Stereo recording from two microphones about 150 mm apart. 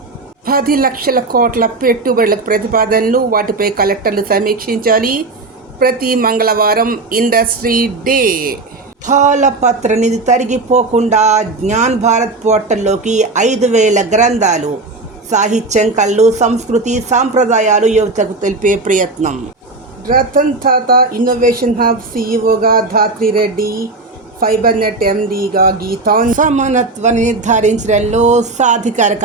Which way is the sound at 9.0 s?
55° right (ahead or behind).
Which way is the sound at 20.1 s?
75° right (ahead or behind).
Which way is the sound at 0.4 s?
75° right (ahead or behind).